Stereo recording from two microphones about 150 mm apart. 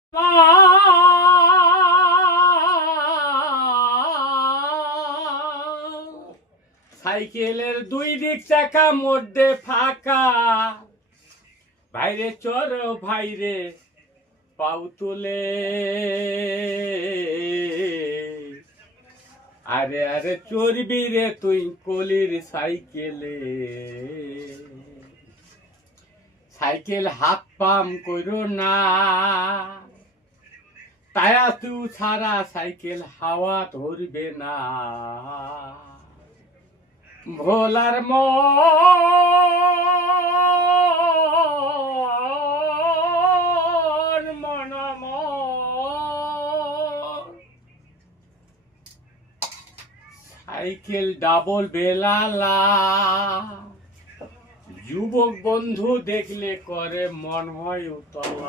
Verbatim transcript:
সাইকেলের দুই দিক চাকা মধ্যে ফাঁকা, বাইরে চড় ভাইরে পাউ তুলে, আরে আরে চড়বি রে তুই কলির সাইকেলে। সাইকেল হাত পাম করো না, টায়া তু ছাড়া সাইকেল হাওয়া ধরবে না। ভোলার মন মন সাইকেল ডাবল বেলালা, যুবক বন্ধু দেখলে করে মন হয় উতলা।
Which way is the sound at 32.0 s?
20° left (ahead or behind).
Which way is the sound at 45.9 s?
20° left (ahead or behind).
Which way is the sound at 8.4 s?
20° left (ahead or behind).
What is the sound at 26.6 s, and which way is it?
Speech, 20° left (ahead or behind).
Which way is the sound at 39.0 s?
20° left (ahead or behind).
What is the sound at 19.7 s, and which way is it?
Speech, 15° left (ahead or behind).